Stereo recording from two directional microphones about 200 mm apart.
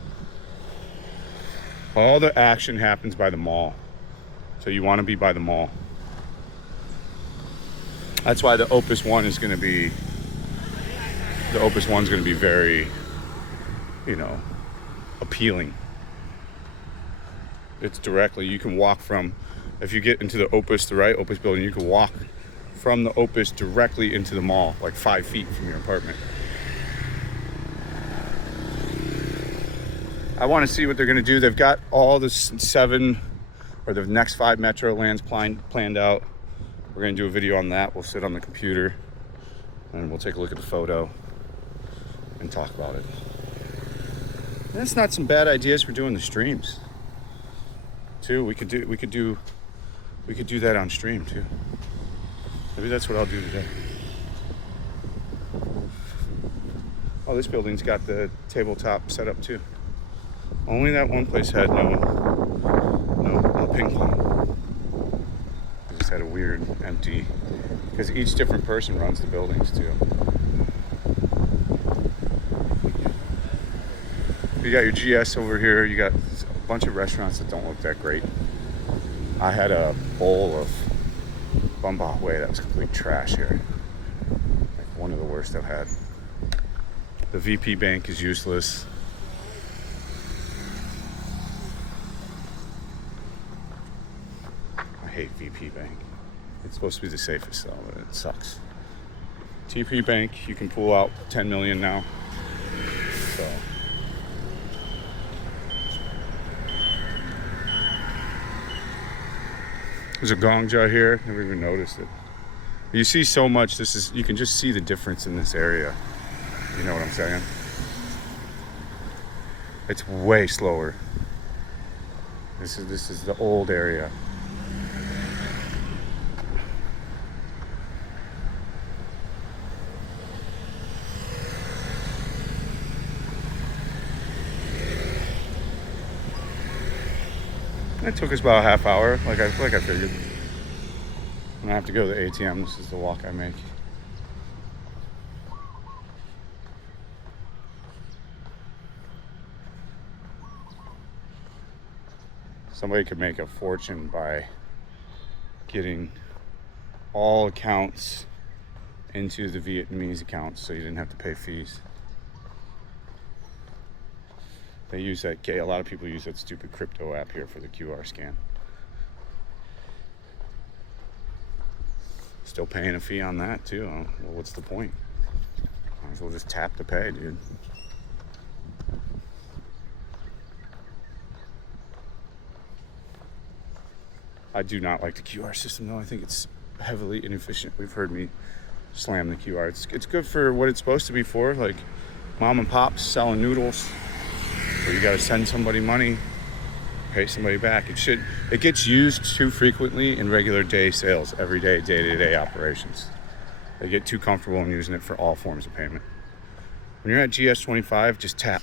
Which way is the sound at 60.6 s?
40° left (ahead or behind).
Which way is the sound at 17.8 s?
45° left (ahead or behind).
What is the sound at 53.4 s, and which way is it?
Vehicle, 50° right (ahead or behind).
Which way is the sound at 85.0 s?
15° right (ahead or behind).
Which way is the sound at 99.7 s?
30° left (ahead or behind).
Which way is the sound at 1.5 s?
50° left (ahead or behind).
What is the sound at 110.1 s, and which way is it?
Speech, 55° left (ahead or behind).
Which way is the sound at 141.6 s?
30° right (ahead or behind).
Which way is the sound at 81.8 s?
10° right (ahead or behind).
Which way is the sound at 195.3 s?
25° left (ahead or behind).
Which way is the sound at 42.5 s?
40° left (ahead or behind).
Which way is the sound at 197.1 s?
50° left (ahead or behind).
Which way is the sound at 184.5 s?
40° left (ahead or behind).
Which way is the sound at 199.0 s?
20° left (ahead or behind).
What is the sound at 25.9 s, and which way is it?
Speech, 55° left (ahead or behind).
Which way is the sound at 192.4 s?
50° left (ahead or behind).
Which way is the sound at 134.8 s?
55° right (ahead or behind).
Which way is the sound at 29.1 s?
50° left (ahead or behind).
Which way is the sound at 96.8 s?
45° left (ahead or behind).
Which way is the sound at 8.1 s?
35° left (ahead or behind).